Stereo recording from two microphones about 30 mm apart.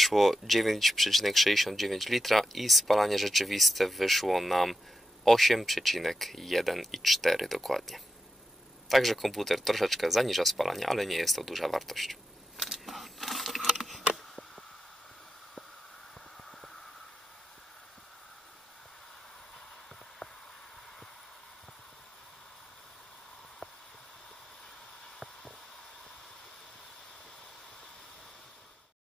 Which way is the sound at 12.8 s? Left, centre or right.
Centre.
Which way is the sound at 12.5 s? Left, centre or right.
Centre.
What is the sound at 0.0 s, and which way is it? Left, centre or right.
Speech, centre.